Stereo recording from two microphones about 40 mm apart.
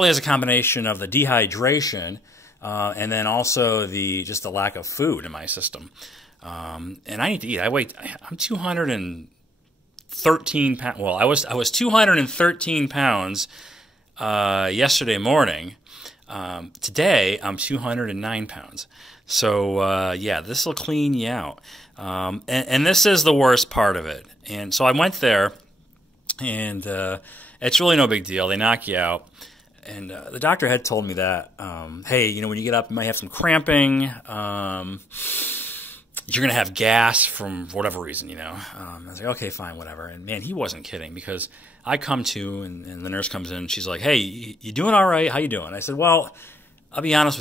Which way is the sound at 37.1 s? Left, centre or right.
Right.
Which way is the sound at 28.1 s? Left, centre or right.
Right.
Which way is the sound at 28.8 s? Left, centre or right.
Right.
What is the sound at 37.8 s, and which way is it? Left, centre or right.
Speech, right.